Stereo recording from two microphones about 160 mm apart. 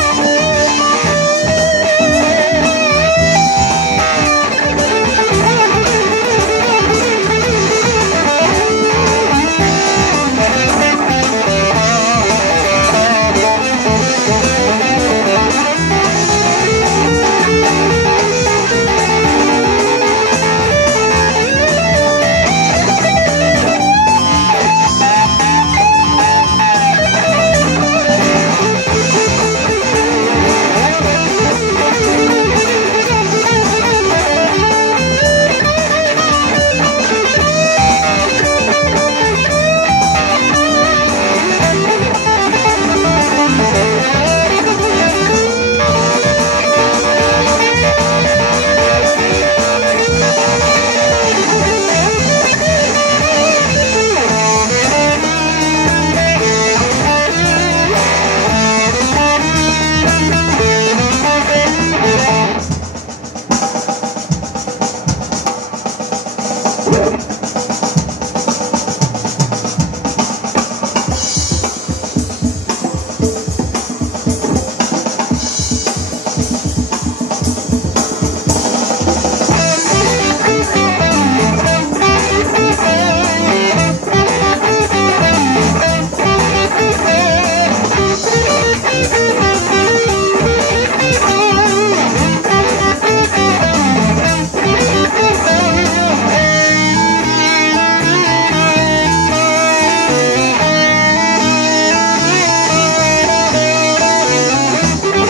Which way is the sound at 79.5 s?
45° right (ahead or behind).